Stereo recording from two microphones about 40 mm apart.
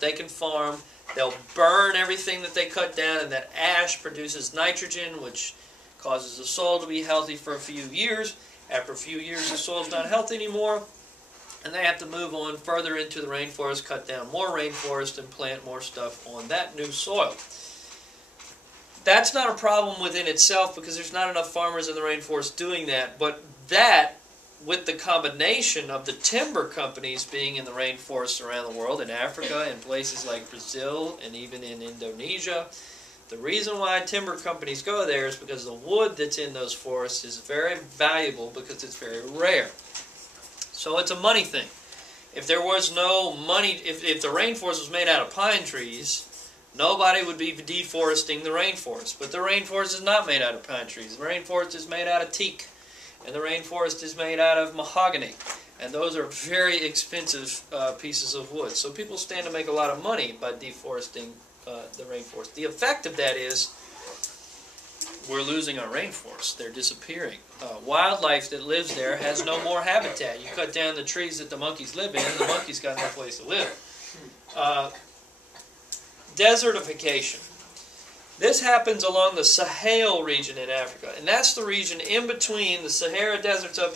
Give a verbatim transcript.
they can farm. They'll burn everything that they cut down, and that ash produces nitrogen, which causes the soil to be healthy for a few years. After a few years, the soil's not healthy anymore, and they have to move on further into the rainforest, cut down more rainforest, and plant more stuff on that new soil. That's not a problem within itself because there's not enough farmers in the rainforest doing that, but that, with the combination of the timber companies being in the rainforests around the world, in Africa, in places like Brazil, and even in Indonesia, the reason why timber companies go there is because the wood that's in those forests is very valuable because it's very rare. So it's a money thing. If there was no money, if, if the rainforest was made out of pine trees, nobody would be deforesting the rainforest. But the rainforest is not made out of pine trees. The rainforest is made out of teak. And the rainforest is made out of mahogany. And those are very expensive uh, pieces of wood. So people stand to make a lot of money by deforesting uh, the rainforest. The effect of that is we're losing our rainforests. They're disappearing. Uh, wildlife that lives there has no more habitat. You cut down the trees that the monkeys live in, and the monkeys got no place to live. Uh, desertification. This happens along the Sahel region in Africa, and that's the region in between the Sahara deserts up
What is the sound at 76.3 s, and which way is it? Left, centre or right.
Speech, centre.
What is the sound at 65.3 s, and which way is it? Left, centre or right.
Speech, centre.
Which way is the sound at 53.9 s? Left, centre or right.
Centre.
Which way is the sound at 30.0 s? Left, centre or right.
Centre.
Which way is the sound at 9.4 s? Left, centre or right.
Centre.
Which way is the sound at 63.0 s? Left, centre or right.
Centre.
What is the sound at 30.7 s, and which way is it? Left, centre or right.
Speech, centre.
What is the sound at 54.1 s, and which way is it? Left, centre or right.
Speech, centre.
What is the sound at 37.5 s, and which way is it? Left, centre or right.
Speech, centre.